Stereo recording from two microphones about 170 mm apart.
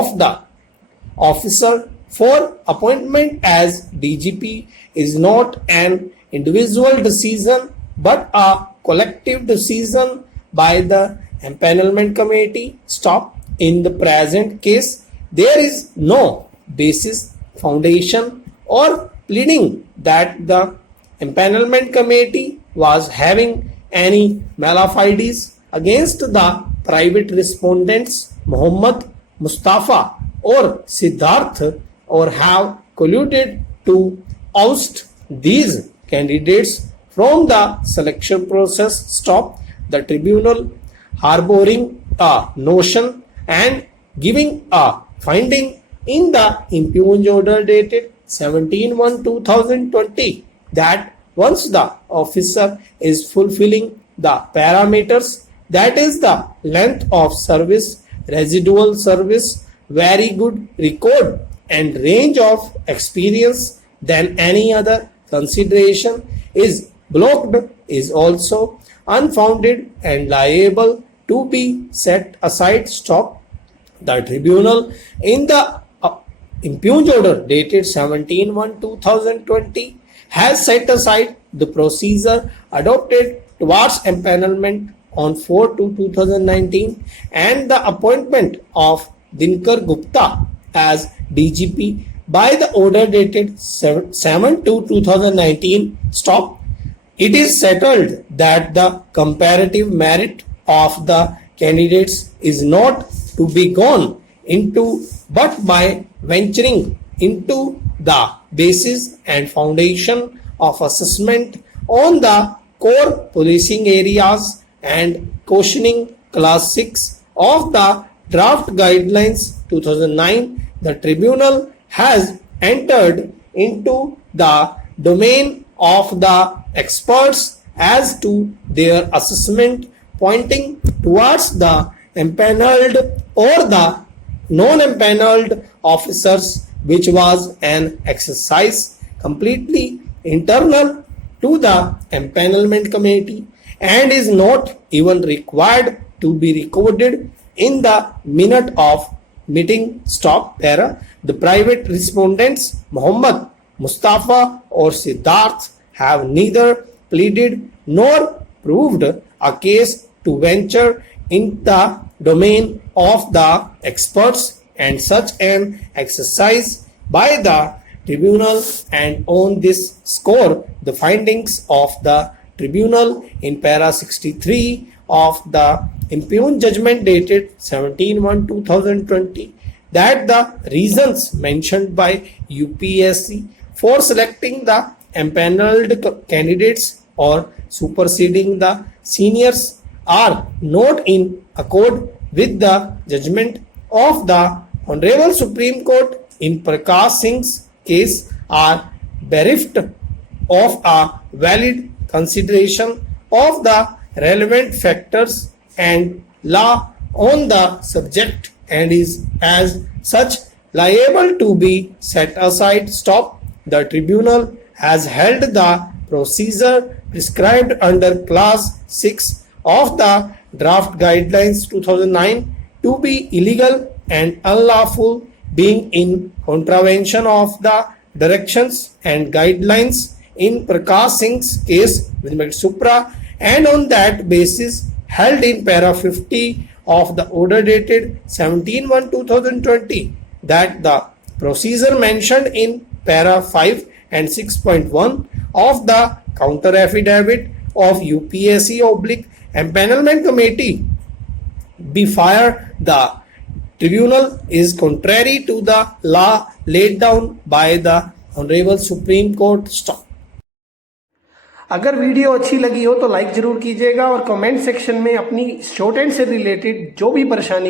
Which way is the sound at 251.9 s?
40° left (ahead or behind).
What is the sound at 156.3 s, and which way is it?
Speech, 40° left (ahead or behind).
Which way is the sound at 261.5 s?
15° right (ahead or behind).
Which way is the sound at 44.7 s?
35° left (ahead or behind).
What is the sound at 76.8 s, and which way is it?
Speech, 35° left (ahead or behind).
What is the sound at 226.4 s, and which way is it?
Speech, 40° left (ahead or behind).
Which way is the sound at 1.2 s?
30° left (ahead or behind).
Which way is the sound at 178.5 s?
40° left (ahead or behind).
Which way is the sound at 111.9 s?
35° left (ahead or behind).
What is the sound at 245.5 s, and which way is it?
Speech, 45° left (ahead or behind).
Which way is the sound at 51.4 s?
35° left (ahead or behind).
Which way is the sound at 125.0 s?
35° left (ahead or behind).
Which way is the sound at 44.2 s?
30° left (ahead or behind).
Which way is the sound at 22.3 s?
30° left (ahead or behind).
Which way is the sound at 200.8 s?
40° left (ahead or behind).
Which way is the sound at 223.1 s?
40° left (ahead or behind).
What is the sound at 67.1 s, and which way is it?
Speech, 35° left (ahead or behind).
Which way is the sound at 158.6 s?
40° left (ahead or behind).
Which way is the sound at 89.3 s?
35° left (ahead or behind).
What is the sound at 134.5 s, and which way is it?
A man's voice, 40° left (ahead or behind).